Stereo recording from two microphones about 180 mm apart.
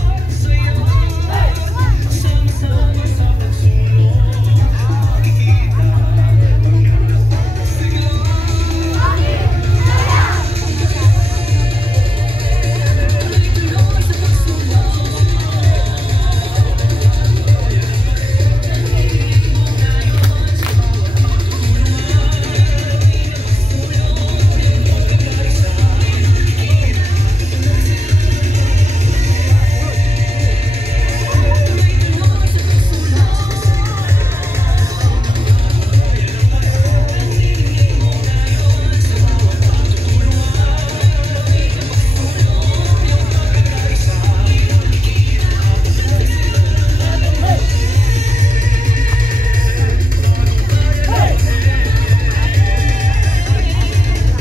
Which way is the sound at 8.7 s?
35° right (ahead or behind).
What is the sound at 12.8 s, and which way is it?
Music, 30° right (ahead or behind).